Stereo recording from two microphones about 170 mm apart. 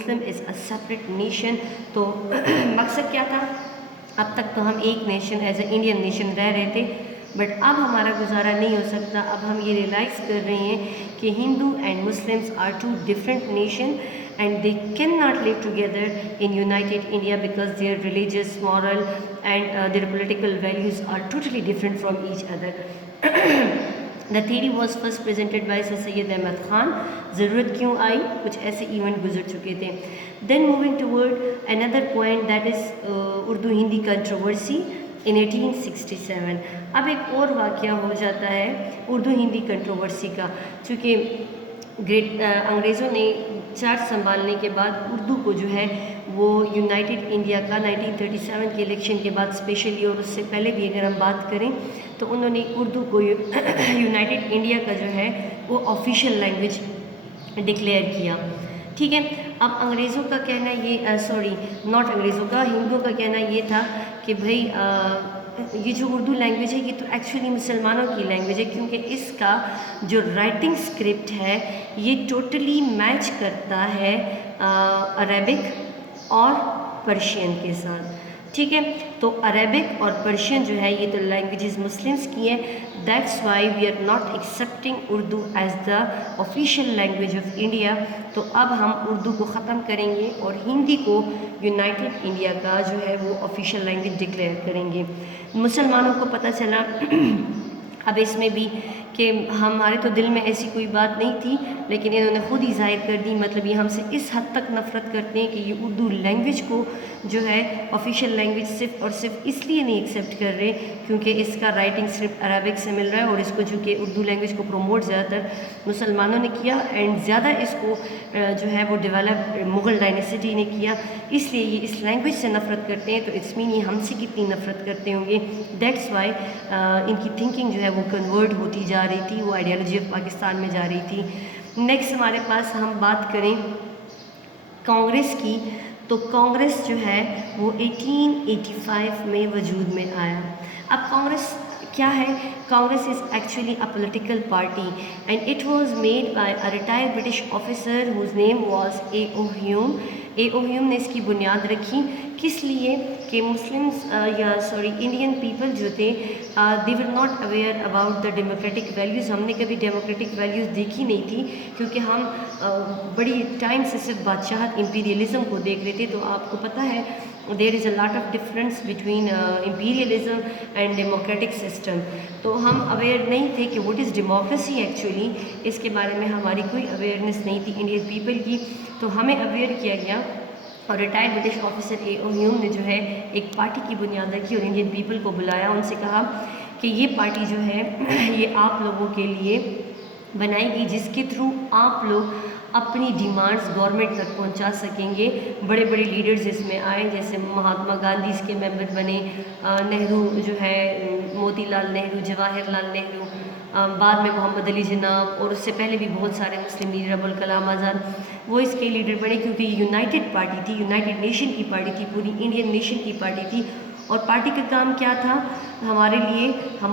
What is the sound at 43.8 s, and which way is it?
A woman's voice, 50° right (ahead or behind).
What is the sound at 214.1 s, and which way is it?
A woman's voice, 50° right (ahead or behind).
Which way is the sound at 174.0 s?
45° right (ahead or behind).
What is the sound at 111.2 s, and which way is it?
A woman's voice, 50° right (ahead or behind).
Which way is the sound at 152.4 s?
50° right (ahead or behind).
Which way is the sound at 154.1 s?
45° right (ahead or behind).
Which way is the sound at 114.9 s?
45° right (ahead or behind).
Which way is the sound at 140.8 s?
50° right (ahead or behind).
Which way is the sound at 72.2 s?
45° right (ahead or behind).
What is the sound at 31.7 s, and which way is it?
A woman's voice, 50° right (ahead or behind).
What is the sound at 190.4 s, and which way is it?
A woman's voice, 50° right (ahead or behind).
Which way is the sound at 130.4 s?
50° right (ahead or behind).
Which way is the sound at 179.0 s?
45° right (ahead or behind).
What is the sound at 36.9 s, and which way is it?
A woman's voice, 50° right (ahead or behind).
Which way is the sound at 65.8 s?
50° right (ahead or behind).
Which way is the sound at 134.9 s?
50° right (ahead or behind).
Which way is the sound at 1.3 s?
45° right (ahead or behind).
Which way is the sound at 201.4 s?
55° right (ahead or behind).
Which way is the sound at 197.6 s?
50° right (ahead or behind).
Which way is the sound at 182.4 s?
55° right (ahead or behind).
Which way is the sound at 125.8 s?
50° right (ahead or behind).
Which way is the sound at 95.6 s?
45° right (ahead or behind).